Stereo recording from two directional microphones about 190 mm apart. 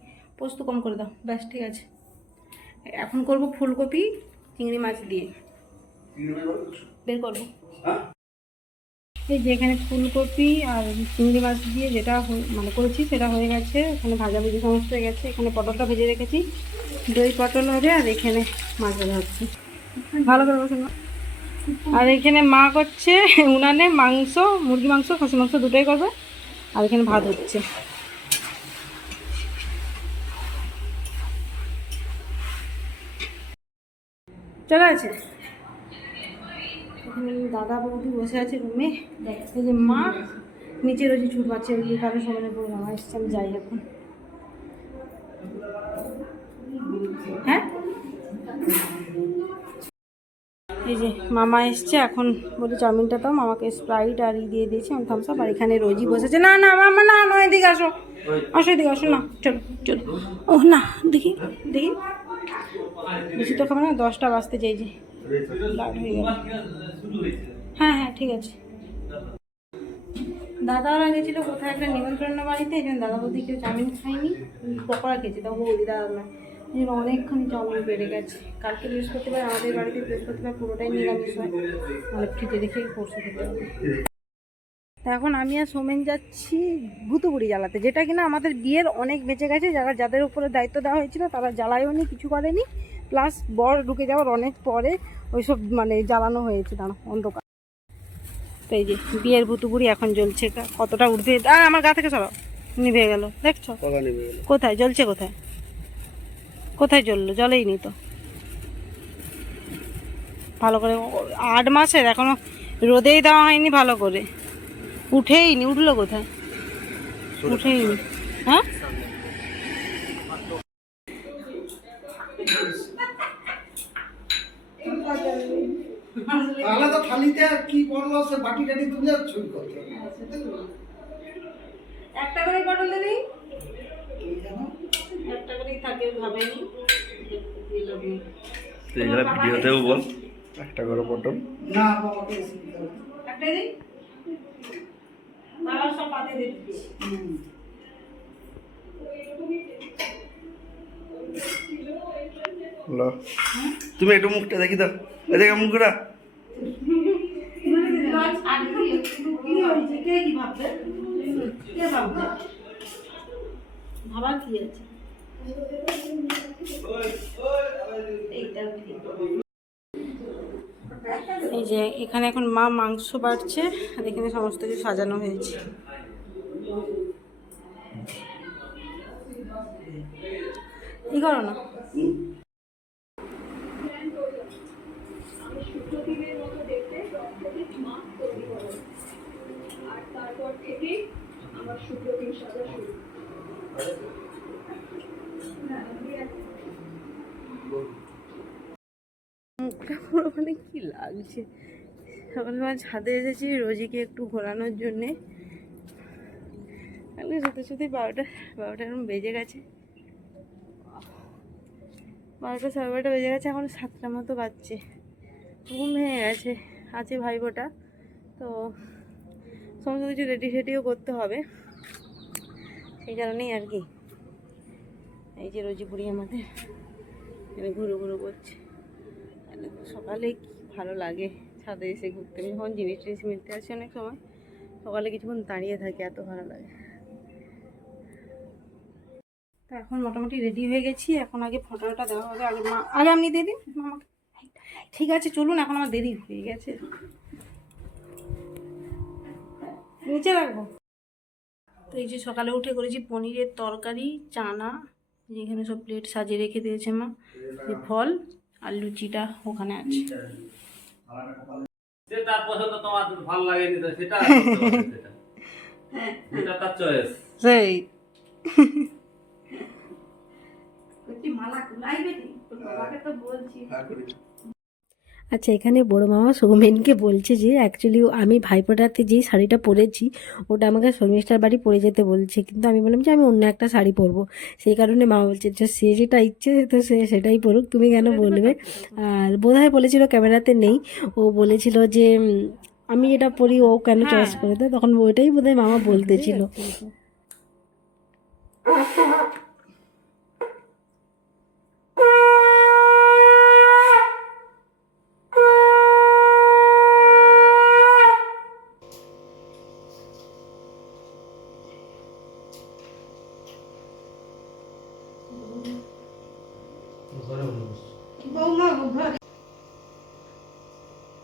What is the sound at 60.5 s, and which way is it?
A woman's voice, 40° right (ahead or behind).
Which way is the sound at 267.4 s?
15° right (ahead or behind).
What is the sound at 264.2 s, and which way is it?
Speech, 15° right (ahead or behind).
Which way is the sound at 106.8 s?
5° right (ahead or behind).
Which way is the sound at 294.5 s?
40° left (ahead or behind).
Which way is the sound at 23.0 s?
5° right (ahead or behind).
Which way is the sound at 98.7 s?
5° right (ahead or behind).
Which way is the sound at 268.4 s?
15° right (ahead or behind).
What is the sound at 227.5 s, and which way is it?
Speech, 5° left (ahead or behind).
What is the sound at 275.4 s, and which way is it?
Speech, 55° left (ahead or behind).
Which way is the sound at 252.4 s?
Centre (ahead or behind).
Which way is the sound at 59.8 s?
30° right (ahead or behind).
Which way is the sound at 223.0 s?
5° right (ahead or behind).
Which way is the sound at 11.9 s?
5° left (ahead or behind).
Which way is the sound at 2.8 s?
10° right (ahead or behind).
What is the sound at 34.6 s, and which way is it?
A woman's voice, 15° right (ahead or behind).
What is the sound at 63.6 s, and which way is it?
A woman's voice, centre (ahead or behind).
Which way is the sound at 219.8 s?
10° right (ahead or behind).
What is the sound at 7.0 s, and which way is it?
Speech, centre (ahead or behind).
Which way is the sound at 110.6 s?
5° right (ahead or behind).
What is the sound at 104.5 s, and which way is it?
Speech, 10° right (ahead or behind).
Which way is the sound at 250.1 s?
10° right (ahead or behind).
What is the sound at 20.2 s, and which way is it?
A woman's voice, 10° right (ahead or behind).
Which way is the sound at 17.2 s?
5° left (ahead or behind).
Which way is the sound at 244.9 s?
15° right (ahead or behind).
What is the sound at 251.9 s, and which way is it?
A woman's voice, centre (ahead or behind).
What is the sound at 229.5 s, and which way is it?
A woman's voice, centre (ahead or behind).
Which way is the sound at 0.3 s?
20° right (ahead or behind).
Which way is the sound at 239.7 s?
10° right (ahead or behind).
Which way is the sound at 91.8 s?
10° right (ahead or behind).